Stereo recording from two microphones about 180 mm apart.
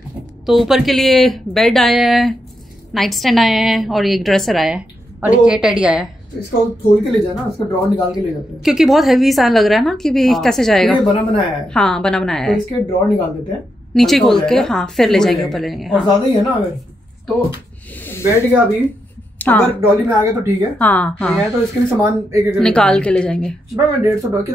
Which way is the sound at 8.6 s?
Centre (ahead or behind).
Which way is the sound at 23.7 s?
15° right (ahead or behind).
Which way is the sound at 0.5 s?
Centre (ahead or behind).